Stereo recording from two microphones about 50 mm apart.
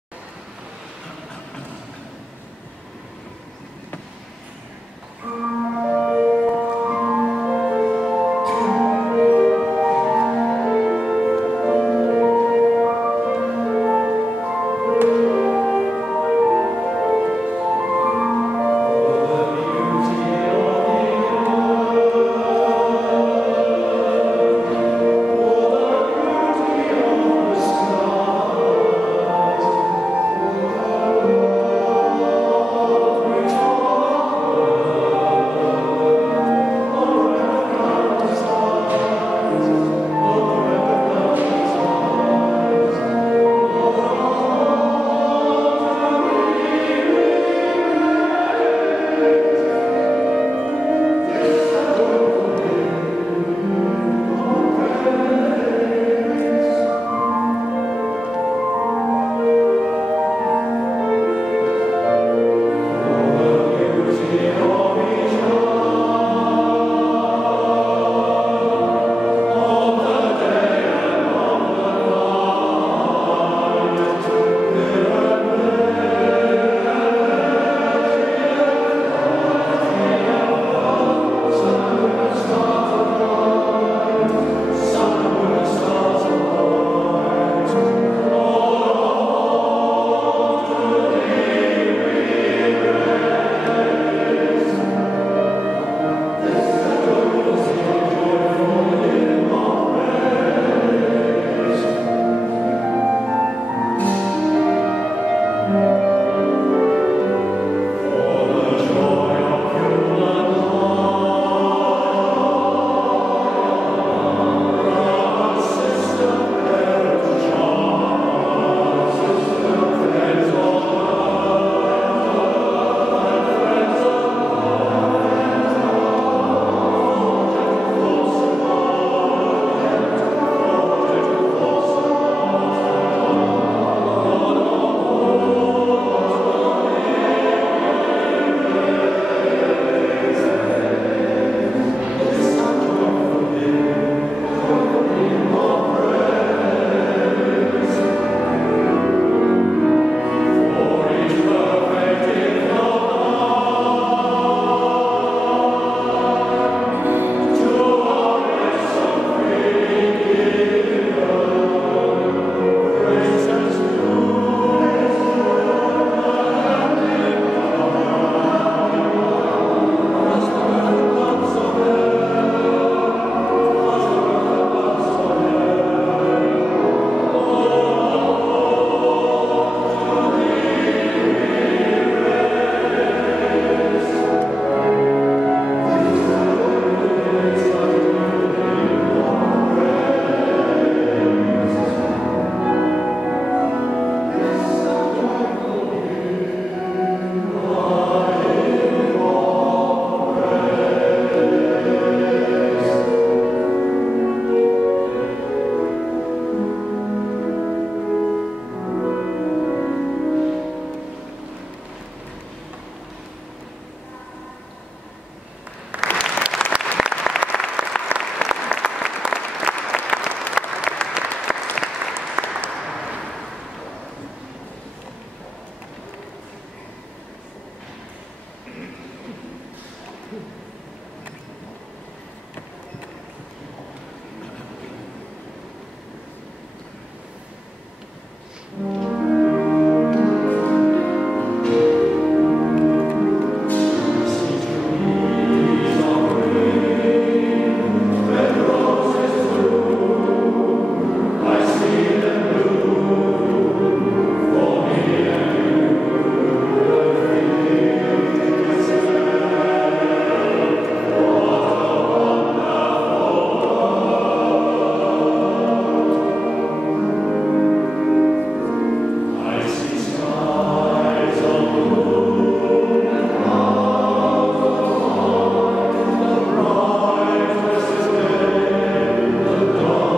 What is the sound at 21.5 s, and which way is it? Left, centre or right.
Chant, centre.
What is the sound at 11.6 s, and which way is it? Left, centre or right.
Music, centre.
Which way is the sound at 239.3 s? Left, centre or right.
Centre.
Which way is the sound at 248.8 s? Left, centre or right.
Centre.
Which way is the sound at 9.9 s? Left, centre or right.
Centre.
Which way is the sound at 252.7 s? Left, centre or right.
Centre.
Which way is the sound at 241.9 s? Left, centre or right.
Centre.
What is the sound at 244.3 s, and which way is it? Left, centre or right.
Music, centre.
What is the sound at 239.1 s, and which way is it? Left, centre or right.
French horn, centre.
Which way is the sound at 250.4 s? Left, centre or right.
Centre.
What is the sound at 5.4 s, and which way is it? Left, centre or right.
Music, centre.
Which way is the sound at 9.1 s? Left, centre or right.
Right.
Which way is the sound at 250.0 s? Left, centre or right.
Centre.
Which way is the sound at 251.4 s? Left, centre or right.
Centre.